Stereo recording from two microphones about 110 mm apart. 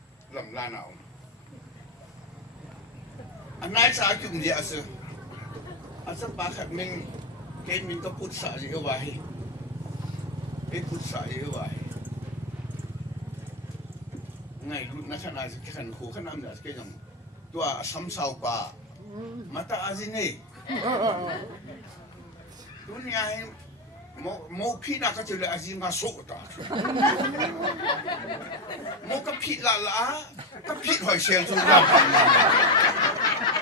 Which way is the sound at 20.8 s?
35° right (ahead or behind).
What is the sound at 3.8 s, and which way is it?
A man's voice, 30° left (ahead or behind).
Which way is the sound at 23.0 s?
30° left (ahead or behind).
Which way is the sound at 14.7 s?
25° left (ahead or behind).